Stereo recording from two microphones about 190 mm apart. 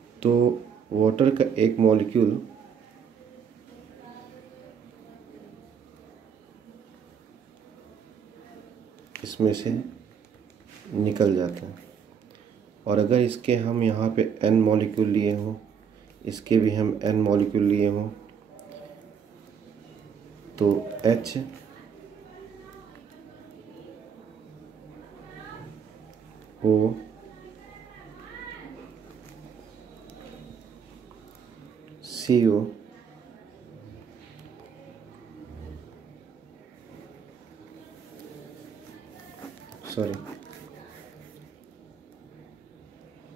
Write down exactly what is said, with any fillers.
तो वाटर का एक मॉलिक्यूल इसमें से निकल जाता है। और अगर इसके हम यहाँ पे n मॉलिक्यूल लिए हों, इसके भी हम n मॉलिक्यूल लिए हों, तो H O सी ओ सॉरी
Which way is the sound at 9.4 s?
25° right (ahead or behind).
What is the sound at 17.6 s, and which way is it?
Speech, 35° right (ahead or behind).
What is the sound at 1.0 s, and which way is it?
Speech, 30° right (ahead or behind).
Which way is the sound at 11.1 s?
20° right (ahead or behind).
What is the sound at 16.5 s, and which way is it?
Speech, 20° right (ahead or behind).